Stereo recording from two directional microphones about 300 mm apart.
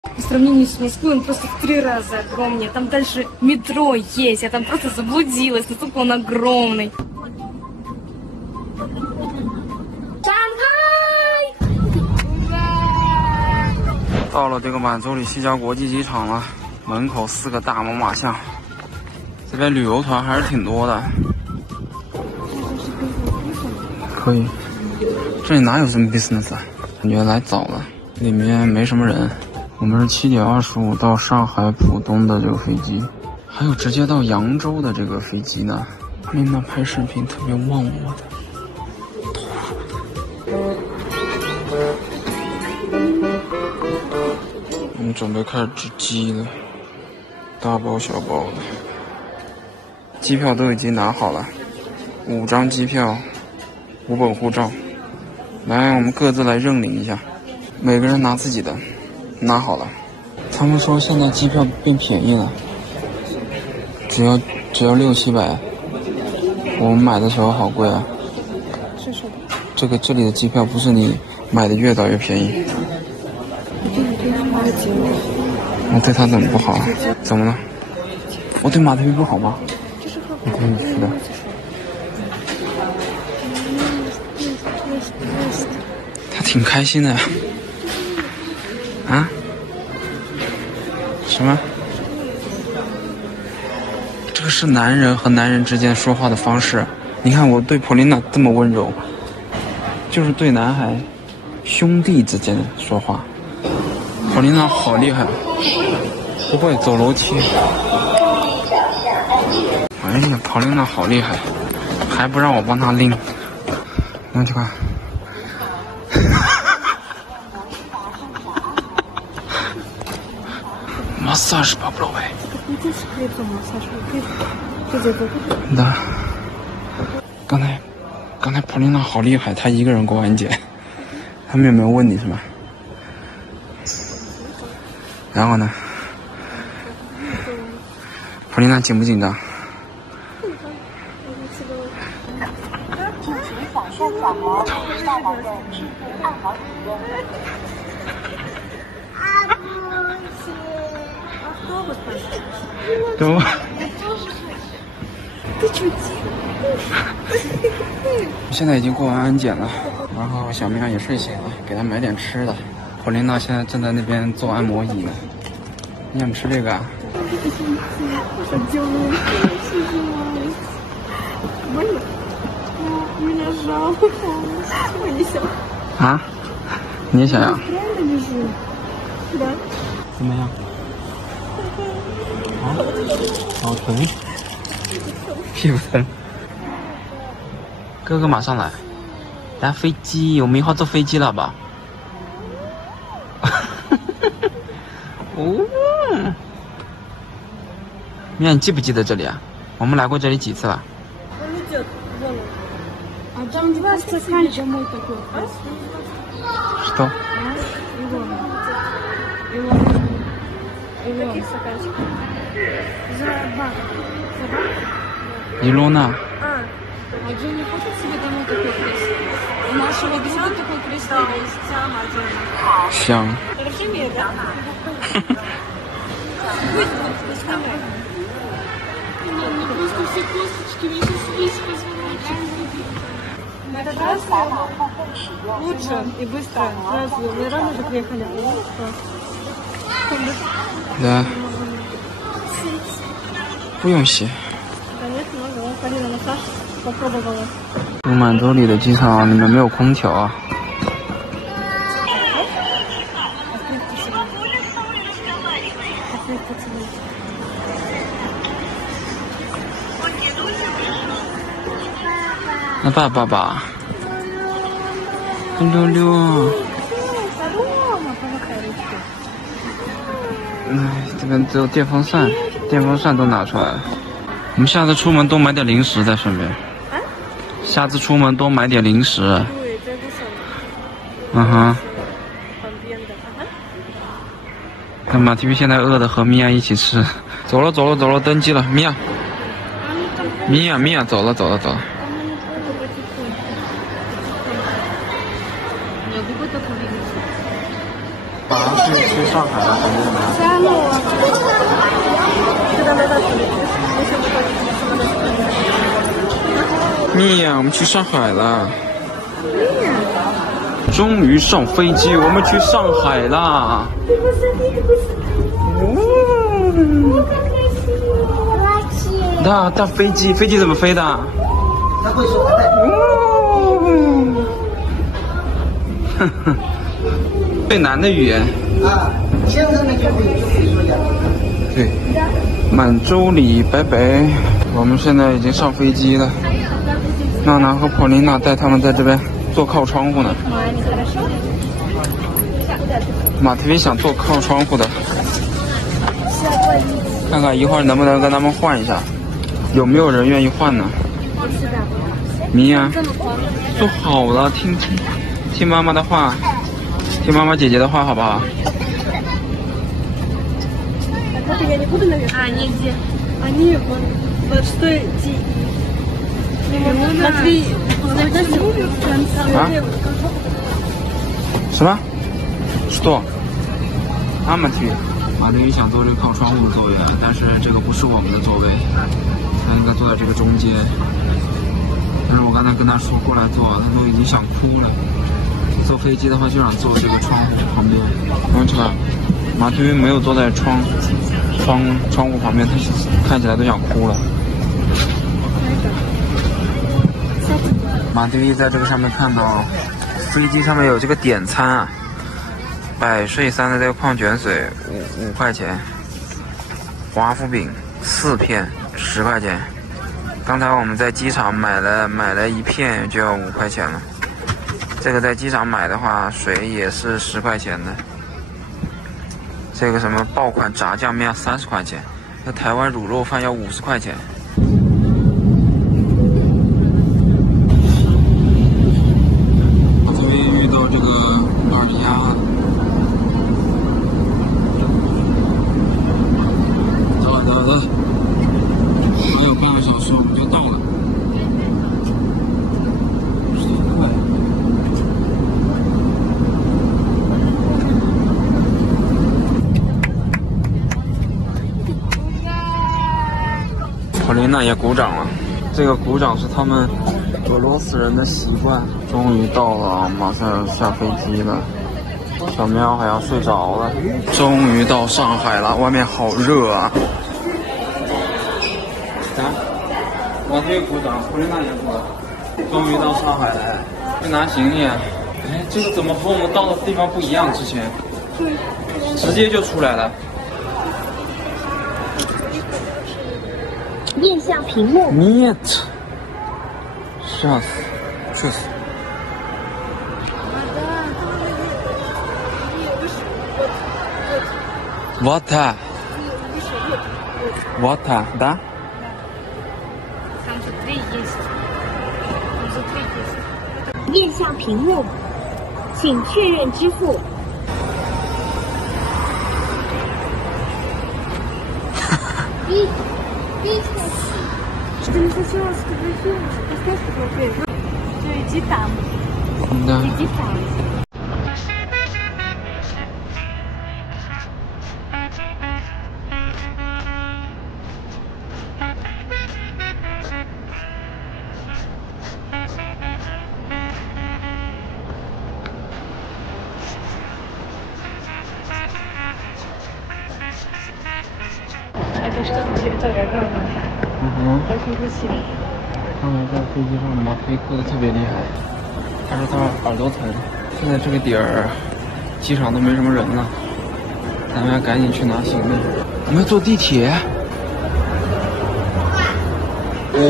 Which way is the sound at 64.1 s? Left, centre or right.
Centre.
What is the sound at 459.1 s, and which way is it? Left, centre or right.
Speech, centre.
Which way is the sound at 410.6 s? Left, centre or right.
Centre.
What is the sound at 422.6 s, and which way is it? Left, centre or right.
Speech, centre.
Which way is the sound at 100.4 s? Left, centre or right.
Centre.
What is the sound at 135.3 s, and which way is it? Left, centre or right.
Speech, centre.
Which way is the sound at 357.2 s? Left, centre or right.
Centre.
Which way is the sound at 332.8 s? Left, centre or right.
Centre.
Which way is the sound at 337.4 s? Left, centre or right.
Centre.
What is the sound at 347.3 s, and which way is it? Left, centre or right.
A man's voice, centre.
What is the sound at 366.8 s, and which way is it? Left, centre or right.
Speech, centre.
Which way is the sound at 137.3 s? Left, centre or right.
Centre.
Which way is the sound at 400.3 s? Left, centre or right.
Centre.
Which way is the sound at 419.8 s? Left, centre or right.
Centre.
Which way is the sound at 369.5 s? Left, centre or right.
Centre.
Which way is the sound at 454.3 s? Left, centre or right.
Centre.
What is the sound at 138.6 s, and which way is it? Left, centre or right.
Speech, centre.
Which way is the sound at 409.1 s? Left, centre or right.
Centre.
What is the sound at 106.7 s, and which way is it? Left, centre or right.
Speech, centre.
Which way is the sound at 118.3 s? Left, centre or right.
Centre.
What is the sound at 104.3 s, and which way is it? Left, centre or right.
Speech, centre.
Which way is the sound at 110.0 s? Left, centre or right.
Centre.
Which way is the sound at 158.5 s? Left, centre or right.
Centre.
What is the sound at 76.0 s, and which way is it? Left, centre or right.
A man's voice, centre.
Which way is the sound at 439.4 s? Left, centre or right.
Centre.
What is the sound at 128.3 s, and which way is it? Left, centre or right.
A man's voice, centre.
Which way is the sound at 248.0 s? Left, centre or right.
Centre.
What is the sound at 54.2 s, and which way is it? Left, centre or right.
A man's voice, centre.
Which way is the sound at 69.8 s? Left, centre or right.
Centre.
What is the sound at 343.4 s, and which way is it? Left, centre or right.
A man's voice, centre.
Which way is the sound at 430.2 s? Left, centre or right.
Centre.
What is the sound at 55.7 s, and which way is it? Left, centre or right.
A man's voice, centre.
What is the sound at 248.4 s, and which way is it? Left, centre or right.
Speech, centre.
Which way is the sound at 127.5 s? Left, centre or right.
Centre.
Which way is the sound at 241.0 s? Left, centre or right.
Centre.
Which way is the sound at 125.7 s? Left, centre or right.
Centre.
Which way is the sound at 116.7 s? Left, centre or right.
Centre.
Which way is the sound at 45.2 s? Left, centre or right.
Centre.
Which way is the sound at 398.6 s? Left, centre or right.
Centre.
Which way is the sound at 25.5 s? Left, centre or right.
Centre.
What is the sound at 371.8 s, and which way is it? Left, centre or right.
Speech, centre.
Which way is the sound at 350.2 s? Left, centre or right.
Centre.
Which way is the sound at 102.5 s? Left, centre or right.
Centre.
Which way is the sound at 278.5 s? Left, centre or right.
Centre.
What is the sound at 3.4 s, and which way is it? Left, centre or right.
A woman's voice, centre.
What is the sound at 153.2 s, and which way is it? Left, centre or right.
Speech, centre.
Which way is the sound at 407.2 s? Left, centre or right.
Centre.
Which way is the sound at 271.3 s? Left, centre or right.
Centre.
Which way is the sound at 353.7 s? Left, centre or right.
Centre.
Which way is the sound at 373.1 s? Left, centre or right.
Centre.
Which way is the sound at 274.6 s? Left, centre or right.
Centre.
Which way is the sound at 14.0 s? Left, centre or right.
Centre.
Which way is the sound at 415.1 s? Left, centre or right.
Centre.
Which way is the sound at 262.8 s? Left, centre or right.
Centre.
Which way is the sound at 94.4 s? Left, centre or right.
Centre.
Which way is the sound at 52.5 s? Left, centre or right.
Centre.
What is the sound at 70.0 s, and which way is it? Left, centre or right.
A man's voice, centre.